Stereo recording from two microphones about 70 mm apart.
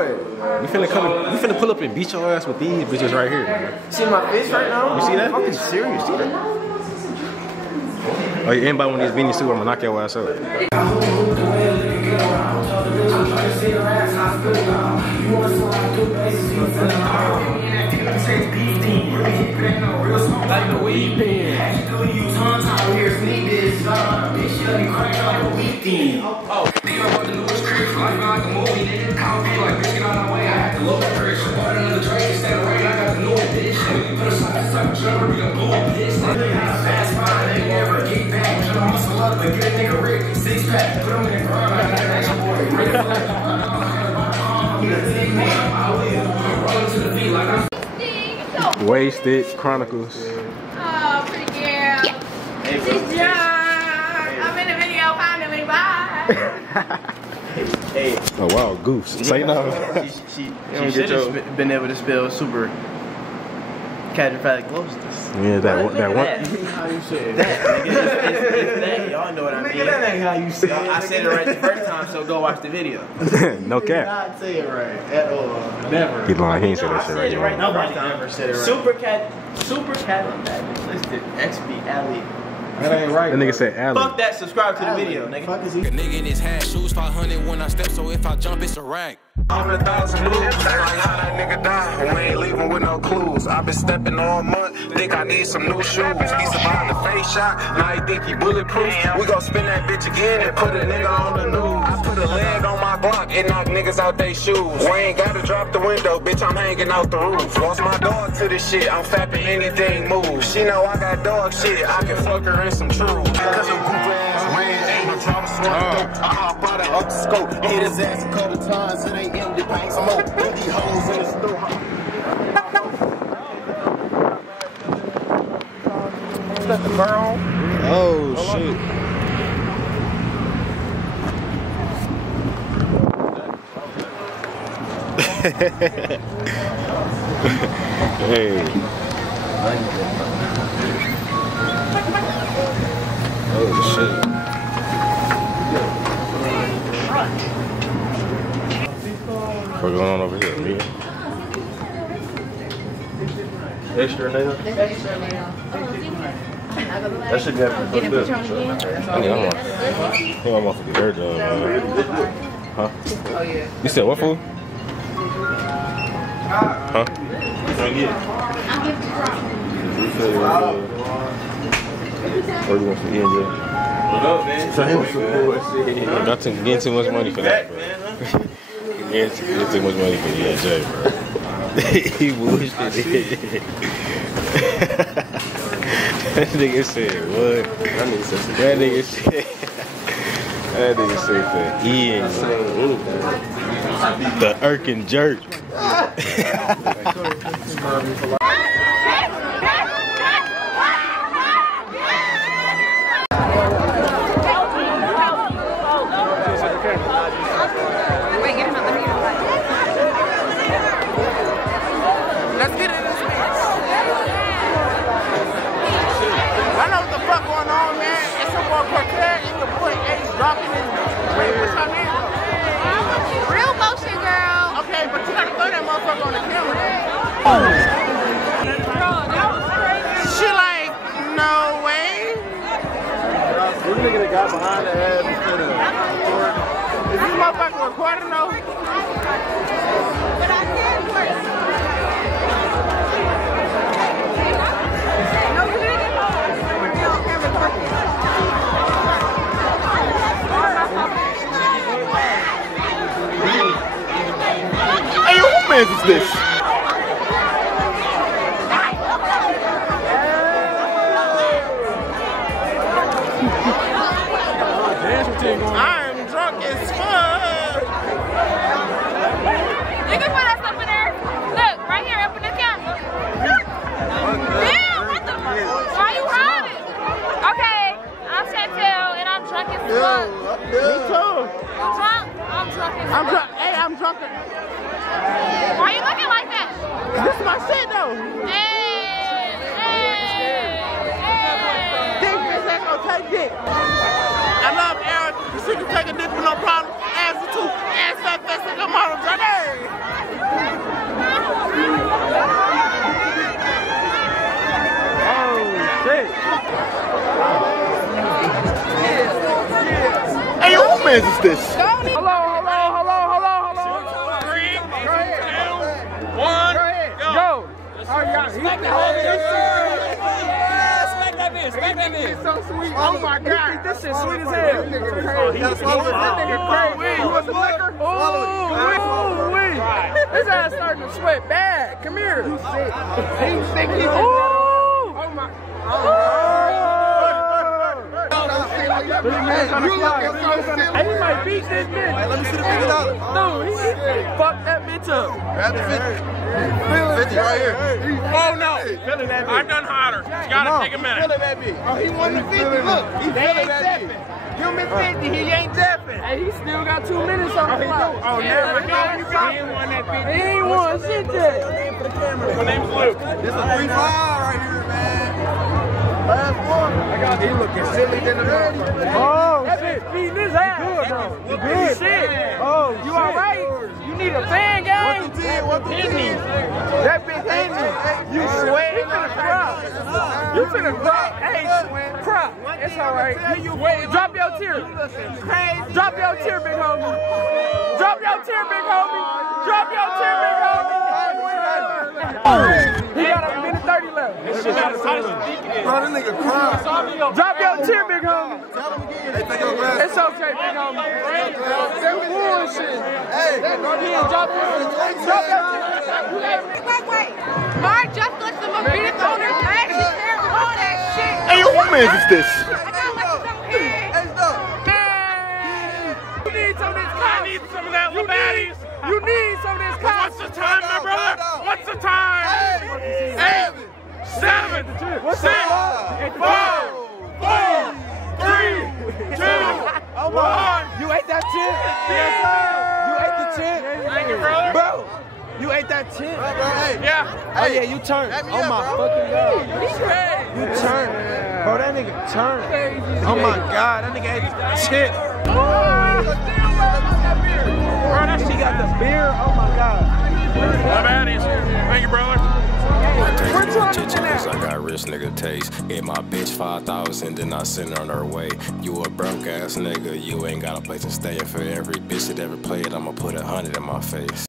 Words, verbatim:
We finna come. We finna pull up and beat your ass with these bitches right here. Man. See my face right now? You see that? I'm fucking serious. See that? Oh, you anybody want these beanies too? I'm gonna knock your ass out. Like the weed pen. Oh, think about the newest crib. Like like a movie, nigga. Can't be like bitch, get on my way. I had to look at her. She bought another drink instead of rain. I got the newest bitch. Put a side to side, jumper, we gon' blow a bitch. Nigga, had a fast fine, they never get back. Jump on some love, but get a nigga Rick. Six pack, put him in the ground. I got that boy. Rick, I'm rolling to the beat like I'm. Wasted Chronicles. Oh, pretty girl. She's drunk. I'm in the video finally. Bye. Hey. Oh wow, goose. Say no. She, she, she should have been able to spell super cadrifaticlosis. Yeah, that one. That one. How you say it? That. It's, it's, it's that. Y'all know what I mean. That ain't how you say it. I said it right the first time, so go watch the video. No cap. Did not say it right at all. Never. He lying. He ain't say that shit right. right Nobody ever said it right. Super cat. Super cadrifaticlosis. X B alley. That ain't right. That nigga said alley. Fuck that. Subscribe to the alley. Video, nigga. Fuck is he? A nigga in his hat. Shoes five hundred when I step, so if I jump, it's a rack. I'm a thousand blues, like how that nigga died. We ain't leaving with no clues. I've been stepping all month, think I need some new shoes. He survived the face shot, now he think he bulletproof. We gon' spin that bitch again and put a nigga on the news. I put a leg on my Glock and knock niggas out they shoes. We ain't gotta drop the window, bitch, I'm hanging out the roof. Lost my dog to this shit, I'm fapping anything move. She know I got dog shit, I can fuck her in some truth. Cause them group ass ran, ain't no trouble swung. I hop out of up the scope, hit his ass a couple times, it ain't empty, paint some more empty holes in the store. Is that the girl? Oh shit. Hey. Oh shit. What's going on over here? Me? Extra nail? Extra nail. That should get for good. I need one. I think I'm off to get her done. Huh? Oh yeah. You said what food? Huh? Trying to get it. Or you want some E and J? What up, man? Not to get too much money for that, bro. Yeah, it's too much money for E and J, bro. He bullshit. That nigga said what? That nigga said that nigga said that nigga said for E and the irk and jerk. Real motion, girl. Okay, but you gotta throw that motherfucker on the camera. Bro, that was crazy. She like, no way. We're looking at the guy behind the ad instead of recording. Is this motherfucker recording though? But I can't work. No, you didn't know. We're on camera working. Hey, who man is this? I'm drunk as fuck. You can put us up in there. Look, right here, up in the camera. Damn, what the fuck? Why you hiding? Okay, I'm Chantel and I'm drunk as fuck. Me too. You drunk? I'm drunk as fuck. I'm drunk. Hey, I'm drunk. Why are you looking like that? This is my shit though. Hey, hey, hey. Dick bitch ain't gonna take dick. I love Eric. She can take a dick with no problem. Ass for two. Ass fat fast like a model. Johnny. Oh shit. Hey, who man is this? Hello, hello, hello, hello, hello. Three, go ahead. Two, one, go ahead. Go. Go. Oh, yeah. Smack that whole bitch. Smack that bitch. Smack that bitch. It's so sweet. Oh my God. This shit sweet as hell. Oh, he's this nigga crazy. You want some liquor? Ooh, ooh, wee. His ass starting to sweat bad. Come here. He's sick. He's sick. Ooh. Oh my. Oh. Hey, you looking so silly. Hey, he might beat this bitch. Hey, let me see the fifty dollars. Dude, he, he fucked that bitch up. Grab the fifty. fifty right here. Oh no. I done hotter. It's gotta take a minute. Feeling that bitch. Oh, he won the fifty. Look, he's feeling that bitch. Give him his fifty. He ain't deafing. Hey, he still got two minutes on the clock. Oh, there we go. He ain't won that fifty. He ain't won shit yet. My name's Luke. This is a three five right here, man. Last one. I got he looking silly than the ready. Oh, that shit beating his ass. Good, though. Good shit. Oh, you all right? You need a fan game? What the ten? What the ten? That bitch ain't you sweat. You finna crop. You finna crop. Hey, crop. It's all right. Drop your tear. Drop your tear, big homie. Drop your tear, big homie. Drop your tear, big homie. He got a minute thirty left. This shit not as tight as you think it is. Bro, this nigga crying. Drop your tear, big homie. It's okay, big homie. That bullshit. Hey, drop your tear. Drop your tear. Wait, wait. Mark just let some of Beat's owners actually care with all that shit. Hey, who man is this? I got like some kids. Hey, stop. You need some of this. I need some of that Labaddies. You need some of this. What's the time, my brother? What's the time? Eight, seven, six, five, four, three, two, one. You ate that chip? Yes, sir. You ate the chip? Thank you, brother. Bro, you ate that chip? Yeah. Oh, yeah, you turned. Oh, my fucking God. You turned. Bro, that nigga turned. Oh, my God. That nigga ate the chip. Bro, that shit got the beer. Oh my God. Labaddies. Thank you, brother. I got rich nigga taste. Gave my bitch five thousand, then I sent her on her way. You a broke ass nigga. You ain't got a place to stay. And for every bitch that ever played, I'ma put a hundred in my face.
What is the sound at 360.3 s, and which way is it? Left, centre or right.
Speech, right.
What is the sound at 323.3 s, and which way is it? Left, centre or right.
Speech, right.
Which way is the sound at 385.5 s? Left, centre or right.
Right.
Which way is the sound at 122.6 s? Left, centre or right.
Right.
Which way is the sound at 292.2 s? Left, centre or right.
Left.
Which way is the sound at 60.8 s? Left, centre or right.
Centre.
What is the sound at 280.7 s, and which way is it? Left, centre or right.
Speech, left.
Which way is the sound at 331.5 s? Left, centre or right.
Right.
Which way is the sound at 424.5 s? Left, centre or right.
Centre.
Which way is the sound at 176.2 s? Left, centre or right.
Centre.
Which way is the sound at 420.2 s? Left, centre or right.
Centre.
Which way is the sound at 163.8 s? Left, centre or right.
Left.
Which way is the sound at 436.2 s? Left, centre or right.
Right.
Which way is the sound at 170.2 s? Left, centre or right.
Left.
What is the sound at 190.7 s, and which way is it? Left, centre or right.
Speech, centre.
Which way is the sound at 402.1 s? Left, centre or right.
Right.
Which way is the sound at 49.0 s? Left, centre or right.
Centre.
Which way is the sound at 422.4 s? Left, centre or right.
Right.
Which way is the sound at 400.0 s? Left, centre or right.
Right.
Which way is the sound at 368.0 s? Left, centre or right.
Right.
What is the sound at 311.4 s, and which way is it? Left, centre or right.
Speech, centre.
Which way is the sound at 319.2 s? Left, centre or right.
Left.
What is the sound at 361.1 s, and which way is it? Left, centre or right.
Speech, right.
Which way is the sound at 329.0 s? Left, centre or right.
Left.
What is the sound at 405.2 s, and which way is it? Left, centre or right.
Speech, right.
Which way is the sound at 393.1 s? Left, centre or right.
Right.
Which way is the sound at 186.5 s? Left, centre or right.
Centre.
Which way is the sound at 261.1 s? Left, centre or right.
Centre.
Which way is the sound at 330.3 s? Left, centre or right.
Left.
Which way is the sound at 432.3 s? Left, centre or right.
Left.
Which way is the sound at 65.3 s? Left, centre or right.
Left.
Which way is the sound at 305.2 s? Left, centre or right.
Right.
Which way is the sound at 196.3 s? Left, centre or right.
Centre.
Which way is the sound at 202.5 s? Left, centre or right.
Right.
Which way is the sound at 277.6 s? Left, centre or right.
Left.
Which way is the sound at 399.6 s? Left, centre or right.
Right.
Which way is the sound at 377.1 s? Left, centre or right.
Right.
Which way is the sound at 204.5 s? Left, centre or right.
Right.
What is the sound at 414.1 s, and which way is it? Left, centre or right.
Music, right.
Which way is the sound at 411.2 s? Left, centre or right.
Centre.